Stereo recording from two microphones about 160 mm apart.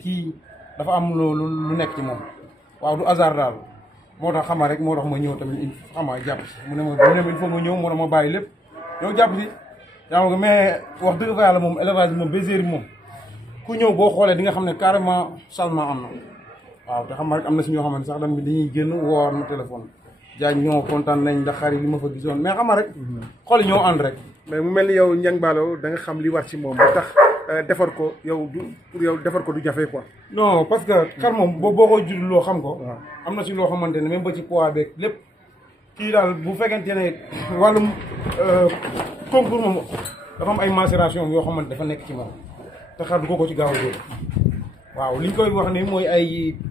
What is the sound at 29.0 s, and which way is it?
A man's voice, 10° left (ahead or behind).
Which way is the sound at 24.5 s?
10° left (ahead or behind).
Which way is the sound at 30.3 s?
30° left (ahead or behind).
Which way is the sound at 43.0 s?
25° left (ahead or behind).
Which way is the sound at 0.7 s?
20° left (ahead or behind).